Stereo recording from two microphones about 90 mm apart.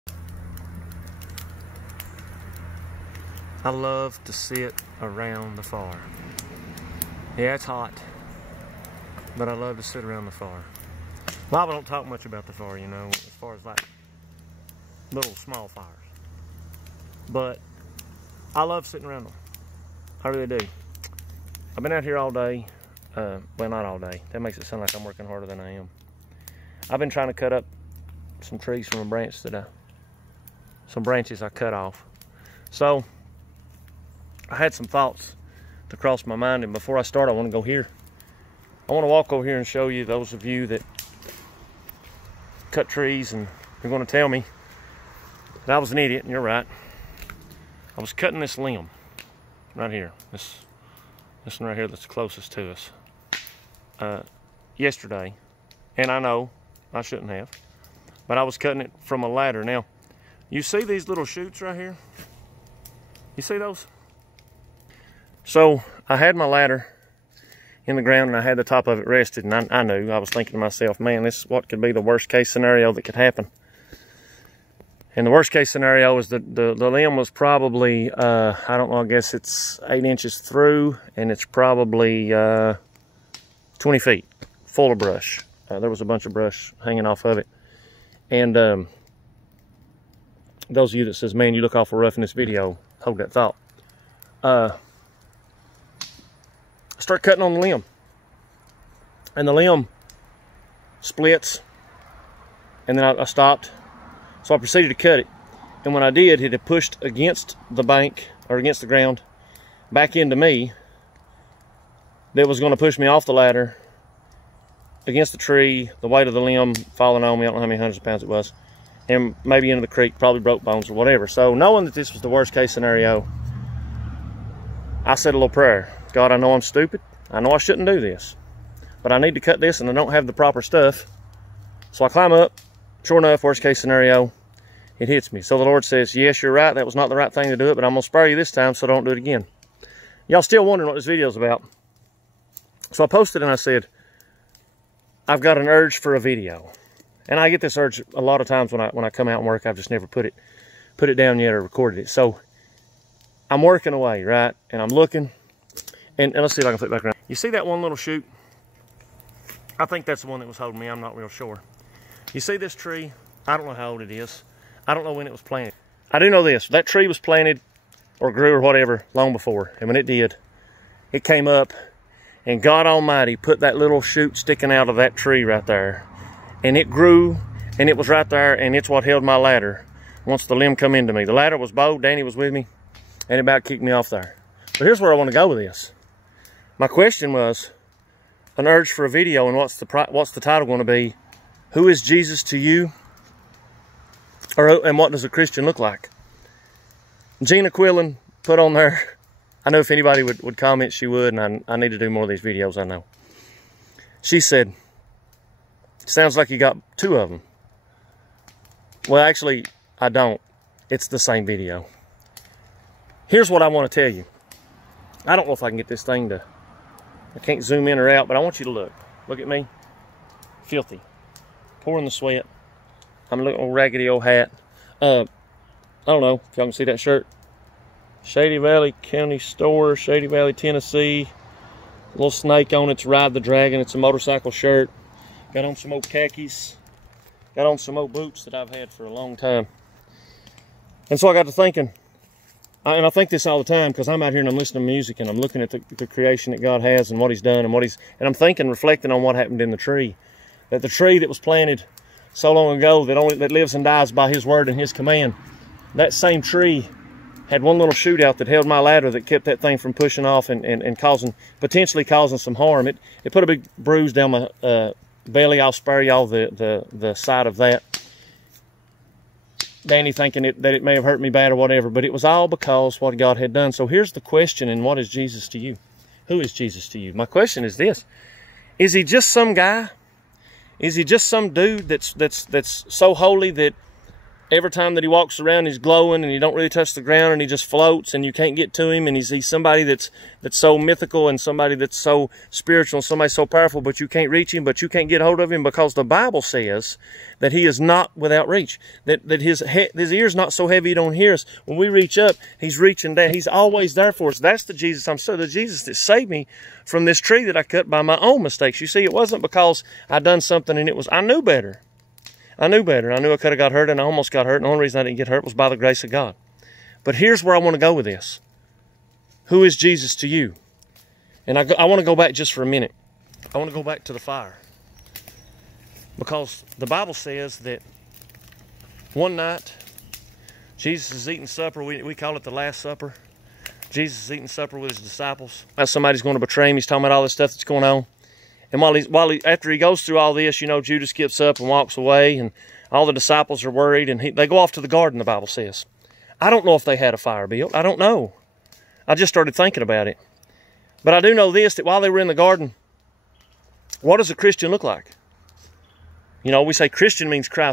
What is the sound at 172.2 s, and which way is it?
Speech, 25° left (ahead or behind).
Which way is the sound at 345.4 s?
50° left (ahead or behind).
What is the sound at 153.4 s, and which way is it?
Speech, 40° left (ahead or behind).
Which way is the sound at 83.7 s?
30° left (ahead or behind).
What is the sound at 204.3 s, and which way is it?
Speech, 35° left (ahead or behind).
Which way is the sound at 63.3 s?
15° right (ahead or behind).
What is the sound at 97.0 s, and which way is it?
Speech, 30° left (ahead or behind).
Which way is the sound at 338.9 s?
30° left (ahead or behind).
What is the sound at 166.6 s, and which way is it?
Speech, 55° left (ahead or behind).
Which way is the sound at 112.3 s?
50° left (ahead or behind).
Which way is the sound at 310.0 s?
45° left (ahead or behind).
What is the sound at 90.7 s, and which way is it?
Speech, 60° left (ahead or behind).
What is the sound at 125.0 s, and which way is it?
Speech, 30° left (ahead or behind).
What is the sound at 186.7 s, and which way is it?
Speech, 25° left (ahead or behind).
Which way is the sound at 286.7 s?
40° left (ahead or behind).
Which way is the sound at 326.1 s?
35° left (ahead or behind).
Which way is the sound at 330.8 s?
40° left (ahead or behind).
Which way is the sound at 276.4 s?
90° left.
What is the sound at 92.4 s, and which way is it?
Speech, 40° left (ahead or behind).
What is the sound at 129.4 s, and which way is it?
Speech, 30° left (ahead or behind).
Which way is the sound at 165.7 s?
25° left (ahead or behind).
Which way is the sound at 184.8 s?
50° left (ahead or behind).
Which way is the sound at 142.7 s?
30° left (ahead or behind).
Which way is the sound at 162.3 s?
30° left (ahead or behind).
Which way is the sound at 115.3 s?
35° left (ahead or behind).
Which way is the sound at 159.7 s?
5° right (ahead or behind).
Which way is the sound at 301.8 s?
75° left (ahead or behind).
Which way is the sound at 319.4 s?
45° left (ahead or behind).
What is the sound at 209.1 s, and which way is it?
Speech, 45° left (ahead or behind).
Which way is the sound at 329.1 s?
45° left (ahead or behind).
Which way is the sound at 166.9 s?
50° left (ahead or behind).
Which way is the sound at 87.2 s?
40° left (ahead or behind).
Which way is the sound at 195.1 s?
35° left (ahead or behind).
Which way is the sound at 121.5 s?
60° left (ahead or behind).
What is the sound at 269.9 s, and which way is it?
Speech, 60° left (ahead or behind).